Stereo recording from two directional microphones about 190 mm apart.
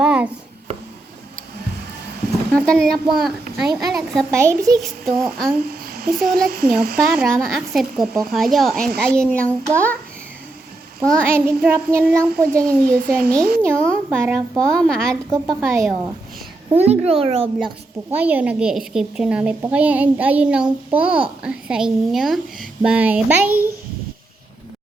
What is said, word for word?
Bus. Nota na lang po ang anak sa five six two ang isulat nyo para ma-accept ko po kayo. And ayun lang po. Po, and i-drop nyo lang po dyan yung username nyo para po ma-add ko pa kayo. Kung nagro-Roblox po kayo, nag-escape tsunami po kayo. And ayun lang po sa inyo. Bye-bye!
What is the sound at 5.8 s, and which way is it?
Speech, 50° right (ahead or behind).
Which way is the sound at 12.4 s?
50° right (ahead or behind).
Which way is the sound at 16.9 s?
30° right (ahead or behind).